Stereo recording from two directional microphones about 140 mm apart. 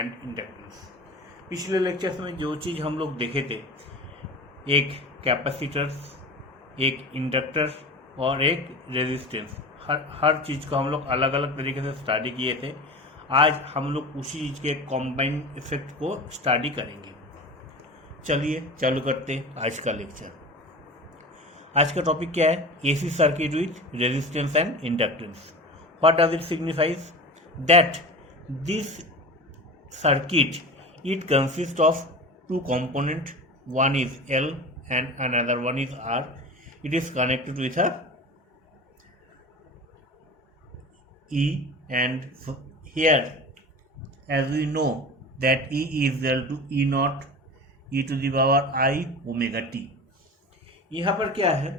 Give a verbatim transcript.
And inductance. पिछले lectures में जो चीज़ हम लोग देखे थे, एक कैपेसिटर्स, एक इंडक्टर और एक रेजिस्टेंस, हर हर चीज़ को हम लोग अलग अलग तरीके से स्टडी किए थे। आज हम लोग उसी चीज़ के कॉम्बाइंड इफेक्ट को स्टडी करेंगे। चलिए चालू करते हैं आज का लेक्चर। आज का टॉपिक क्या है? AC circuit with resistance and inductance. What does it signifies? That this circuit it consists of two component, one is L and another one is R. It is connected with a E, and here as we know that E is equal to E naught e to the power I omega t. यहाँ पर क्या है,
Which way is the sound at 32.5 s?
80° right.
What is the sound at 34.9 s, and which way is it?
Speech, 60° right (ahead or behind).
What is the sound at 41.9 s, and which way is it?
Speech, 80° right.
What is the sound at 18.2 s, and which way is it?
A man's voice, 65° right (ahead or behind).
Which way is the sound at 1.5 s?
30° right (ahead or behind).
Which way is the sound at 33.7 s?
60° right (ahead or behind).